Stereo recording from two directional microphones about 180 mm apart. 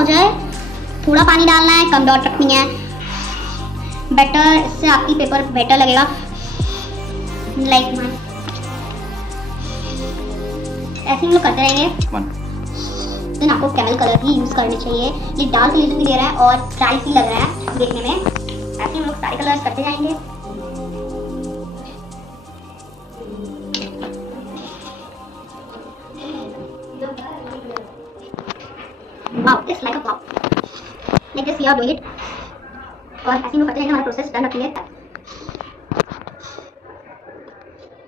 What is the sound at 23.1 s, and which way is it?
Music, centre (ahead or behind).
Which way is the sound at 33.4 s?
10° right (ahead or behind).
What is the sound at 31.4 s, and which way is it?
A woman's voice, 20° right (ahead or behind).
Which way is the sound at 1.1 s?
20° right (ahead or behind).